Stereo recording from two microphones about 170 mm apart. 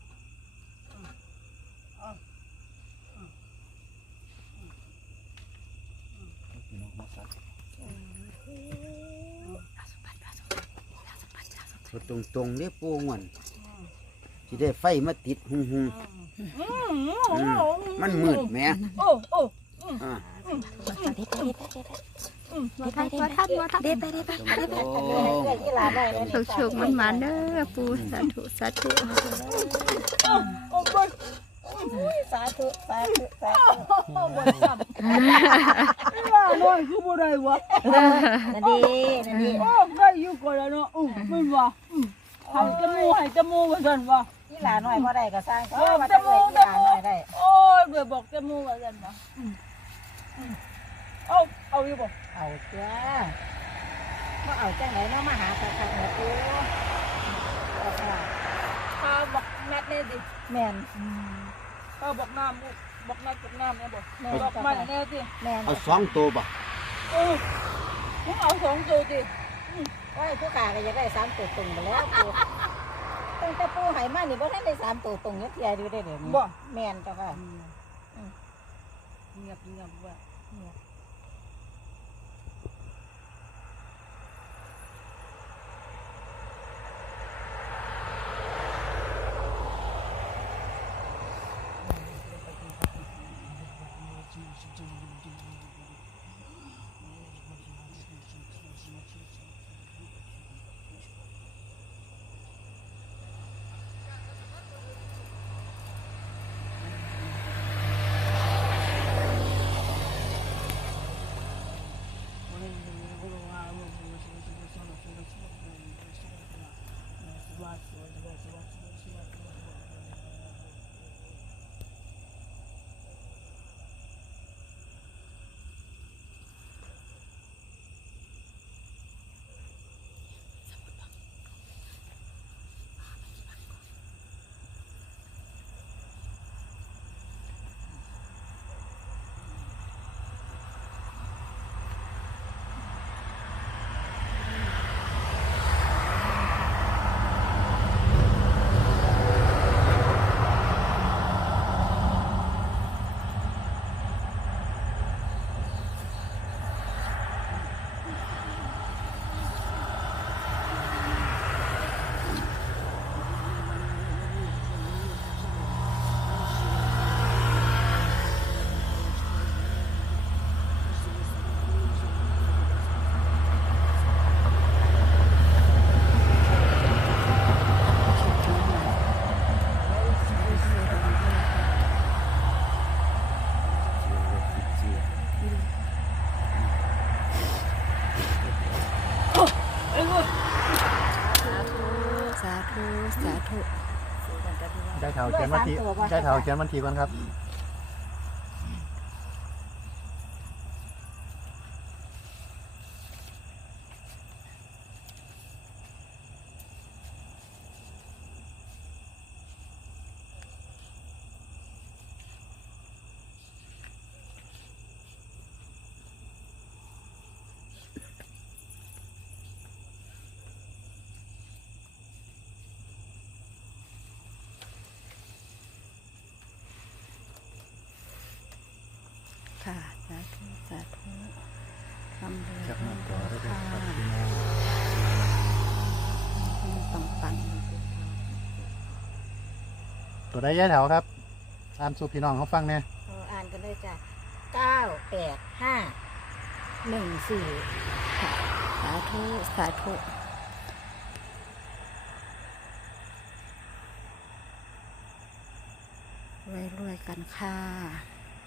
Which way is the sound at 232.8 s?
10° left (ahead or behind).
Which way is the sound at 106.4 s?
15° left (ahead or behind).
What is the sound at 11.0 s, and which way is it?
Whispering, 15° left (ahead or behind).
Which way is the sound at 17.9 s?
25° right (ahead or behind).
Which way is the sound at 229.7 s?
Centre (ahead or behind).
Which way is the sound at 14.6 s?
15° right (ahead or behind).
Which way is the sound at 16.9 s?
40° right (ahead or behind).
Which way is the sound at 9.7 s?
10° left (ahead or behind).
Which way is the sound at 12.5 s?
10° right (ahead or behind).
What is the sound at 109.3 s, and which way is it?
Vehicle, 30° right (ahead or behind).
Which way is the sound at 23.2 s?
15° left (ahead or behind).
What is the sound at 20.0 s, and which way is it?
Speech, 20° right (ahead or behind).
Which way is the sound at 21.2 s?
Centre (ahead or behind).